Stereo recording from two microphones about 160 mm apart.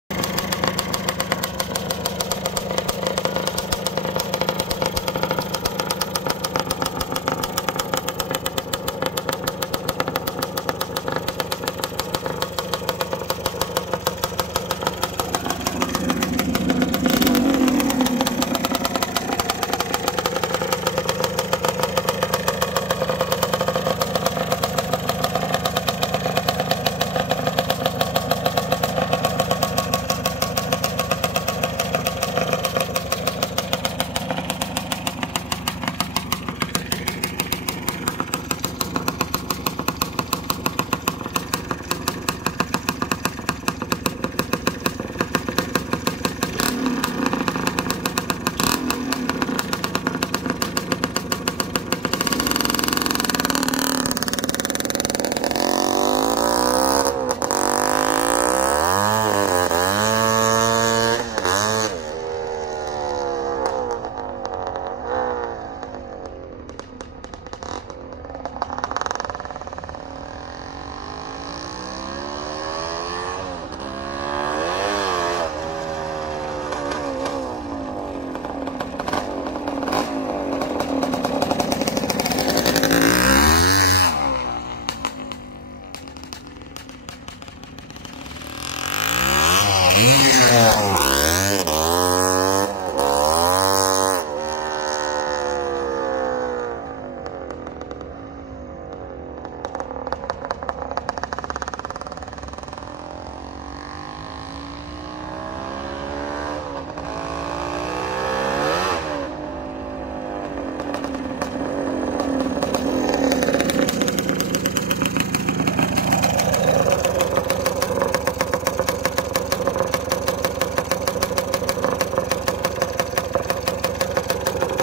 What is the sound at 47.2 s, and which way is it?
Motorcycle, 5° left (ahead or behind).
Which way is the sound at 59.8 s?
20° right (ahead or behind).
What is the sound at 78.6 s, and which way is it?
Vehicle, 5° left (ahead or behind).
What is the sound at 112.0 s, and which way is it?
Vehicle, 10° right (ahead or behind).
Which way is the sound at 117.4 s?
25° right (ahead or behind).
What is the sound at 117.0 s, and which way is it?
Vehicle, 40° right (ahead or behind).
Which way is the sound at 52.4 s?
10° left (ahead or behind).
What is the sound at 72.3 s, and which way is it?
Vehicle, 15° right (ahead or behind).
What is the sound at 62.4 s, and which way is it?
Vehicle, 20° right (ahead or behind).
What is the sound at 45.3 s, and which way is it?
Vehicle, 5° left (ahead or behind).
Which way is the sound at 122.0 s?
25° right (ahead or behind).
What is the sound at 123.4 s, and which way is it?
Engine, 25° right (ahead or behind).